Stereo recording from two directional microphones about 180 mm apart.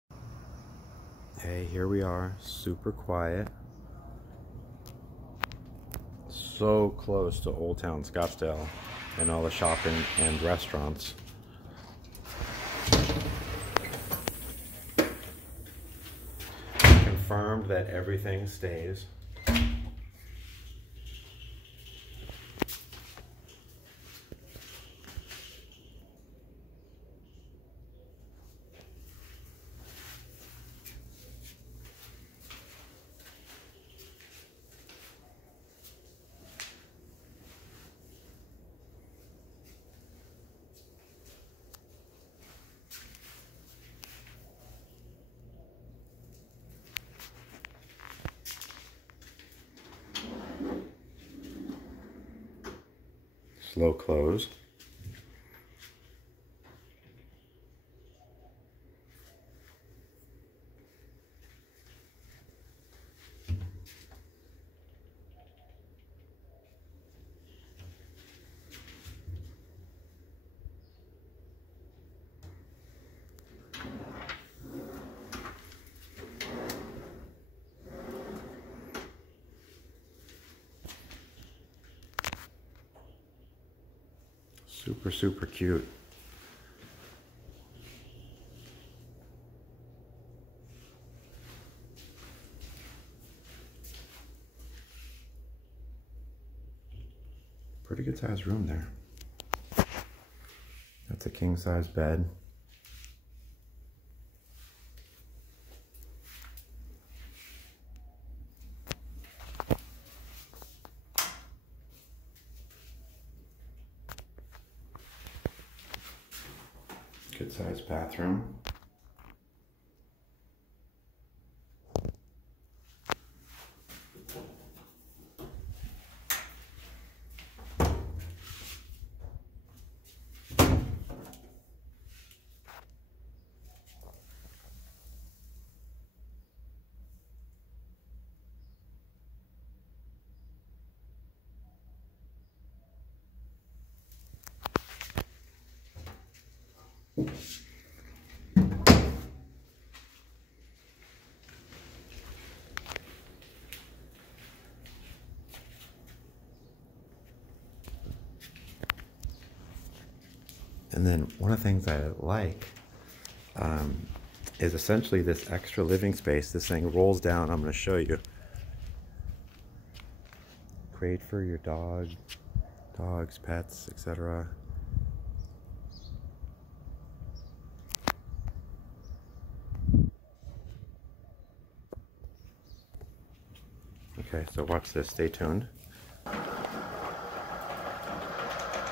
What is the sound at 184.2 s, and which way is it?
Speech, 10° right (ahead or behind).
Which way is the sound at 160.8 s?
35° left (ahead or behind).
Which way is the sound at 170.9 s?
15° right (ahead or behind).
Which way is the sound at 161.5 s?
15° left (ahead or behind).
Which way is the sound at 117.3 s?
5° left (ahead or behind).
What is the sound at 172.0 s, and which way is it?
Speech, centre (ahead or behind).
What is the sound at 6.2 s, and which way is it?
Speech, 10° right (ahead or behind).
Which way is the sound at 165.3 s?
5° right (ahead or behind).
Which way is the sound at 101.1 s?
15° right (ahead or behind).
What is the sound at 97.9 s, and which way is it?
Speech, 5° left (ahead or behind).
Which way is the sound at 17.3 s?
5° right (ahead or behind).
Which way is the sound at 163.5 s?
5° right (ahead or behind).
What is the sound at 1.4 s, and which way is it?
Speech, 10° left (ahead or behind).